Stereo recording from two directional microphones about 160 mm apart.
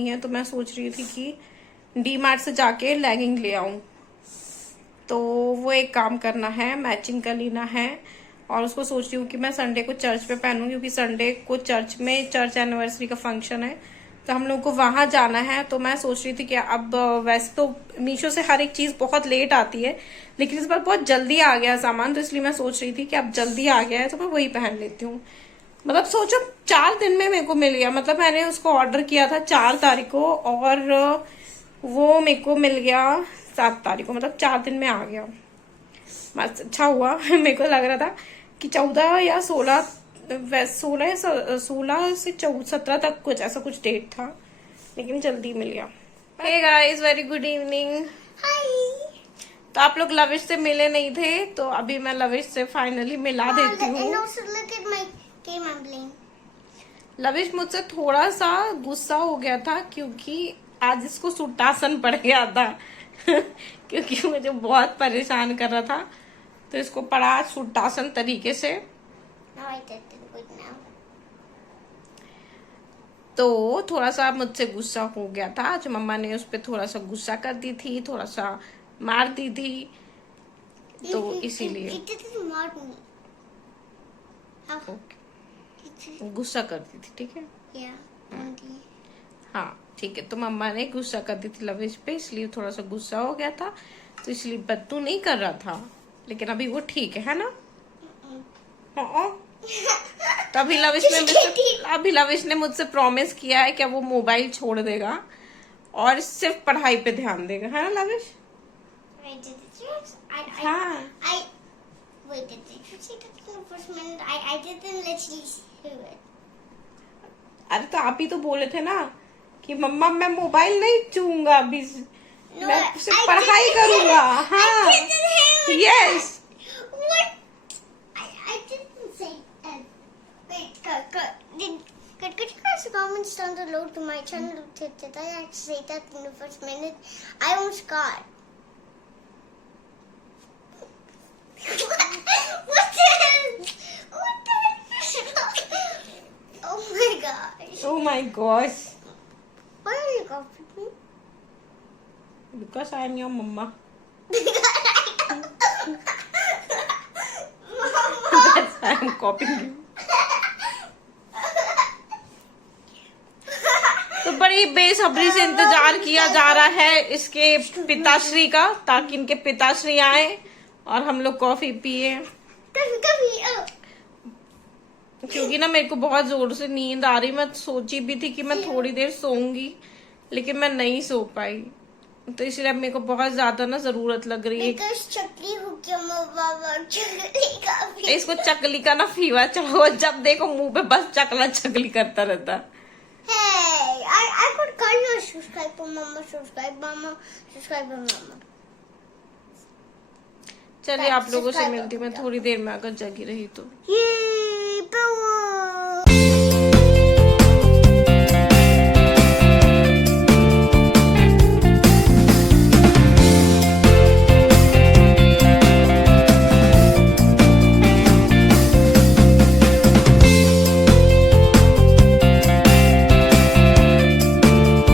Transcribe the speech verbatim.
है तो मैं सोच रही थी कि डी मार्ट से जाके लेगिंग ले आऊं। तो वो एक काम करना है, मैचिंग का लेना है और उसको सोच रही हूँ कि मैं संडे को चर्च पे पहनूं, क्योंकि संडे को चर्च में चर्च एनिवर्सरी का फंक्शन है तो हम लोग को वहां जाना है। तो मैं सोच रही थी कि अब वैसे तो मीशो से हर एक चीज बहुत लेट आती है, लेकिन इस बार बहुत जल्दी आ गया सामान, तो इसलिए मैं सोच रही थी कि अब जल्दी आ गया है तो मैं वही पहन लेती हूँ। मतलब सोचो चार दिन में मेरे को मिल गया, मतलब मैंने उसको ऑर्डर किया था चार तारीख को और वो मेरे को मिल गया सात तारीख को, मतलब चार दिन में आ गया। बस अच्छा हुआ। मेरे को लग रहा था कि चौदह या सोलह सोलह या सोलह से सत्रह तक कुछ ऐसा कुछ डेट था, लेकिन जल्दी मिल गया। Hey guys, very good evening. हाय। तो आप लोग लविश से मिले नहीं थे तो अभी मैं लविश से फाइनली मिला देती हूँ। लविश मुझसे थोड़ा सा गुस्सा हो गया था क्योंकि आज इसको सुट्टासन पड़ गया था क्योंकि मुझे बहुत परेशान कर रहा था, तो इसको पड़ा सुट्टासन तरीके से। तो थोड़ा सा मुझसे गुस्सा हो गया था। आज मम्मा ने उस पर थोड़ा सा गुस्सा कर दी थी, थोड़ा सा मार दी थी, तो इसीलिए गुस्सा कर दी थी। ठीक है, हाँ ठीक है। तो मम्मा ने गुस्सा कर दी थी लविश पे, इसलिए थोड़ा सा गुस्सा हो गया था, तो इसलिए बद्दू नहीं कर रहा था, लेकिन अभी वो ठीक है, है ना? तो अभी लविश ने अभी लविश ने मुझसे प्रॉमिस किया है कि वो मोबाइल छोड़ देगा और सिर्फ पढ़ाई पे ध्यान देगा, है ना लविश? हाँ। अरे तो आप ही तो बोले थे ना कि मम्मा मैं मोबाइल नहीं छूऊंगा अभी, no, मैं सिर्फ पढ़ाई करूंगा। हाँ, yes. Could you guys comment down below to my channel? Did I actually say that in the first minute? I almost got. What? What the hell? What the hell? Oh my gosh. Oh my gosh. Why are you laughing at me? Because I am your mama. That's why I'm copying you. तो बड़ी बेसब्री से इंतजार किया जा रहा है इसके पिताश्री का, ताकि इनके पिताश्री आए और हम लोग कॉफी पिए, क्योंकि ना मेरे को बहुत जोर से नींद आ रही। मैं सोची भी थी कि मैं थोड़ी देर सोऊंगी, लेकिन मैं नहीं सो पाई, तो इसलिए मेरे को बहुत ज्यादा ना जरूरत लग रही है। चकली हो क्या चकली का इसको चकली का ना फीवर चढ़ा हुआ, जब देखो मुंह पे बस चकला चकली करता रहता। Hey, I I could call you subscribe for mama, subscribe mama, subscribe for mama. चलिए आप लोगों से मिलती मैं थोड़ी देर में, अगर जगी रही तो।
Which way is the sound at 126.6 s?
55° right (ahead or behind).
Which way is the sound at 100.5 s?
5° right (ahead or behind).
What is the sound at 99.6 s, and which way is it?
Speech, 45° right (ahead or behind).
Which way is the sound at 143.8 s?
45° right (ahead or behind).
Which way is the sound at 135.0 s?
25° right (ahead or behind).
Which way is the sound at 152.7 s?
5° left (ahead or behind).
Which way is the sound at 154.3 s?
20° right (ahead or behind).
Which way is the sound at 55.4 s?
40° right (ahead or behind).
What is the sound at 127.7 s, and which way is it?
Babbling, 55° right (ahead or behind).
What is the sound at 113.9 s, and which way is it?
Child singing, 45° right (ahead or behind).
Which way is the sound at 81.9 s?
40° right (ahead or behind).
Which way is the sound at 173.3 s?
30° right (ahead or behind).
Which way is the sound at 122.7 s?
40° right (ahead or behind).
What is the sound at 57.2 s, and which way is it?
A woman's voice, centre (ahead or behind).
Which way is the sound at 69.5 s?
20° right (ahead or behind).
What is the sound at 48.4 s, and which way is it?
A child's voice, 25° right (ahead or behind).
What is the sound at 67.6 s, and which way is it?
A woman's voice, centre (ahead or behind).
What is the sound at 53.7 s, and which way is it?
A child's voice, 15° right (ahead or behind).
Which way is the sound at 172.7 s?
15° right (ahead or behind).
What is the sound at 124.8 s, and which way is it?
A child's voice, 55° right (ahead or behind).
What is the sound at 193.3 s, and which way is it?
Babbling, 25° right (ahead or behind).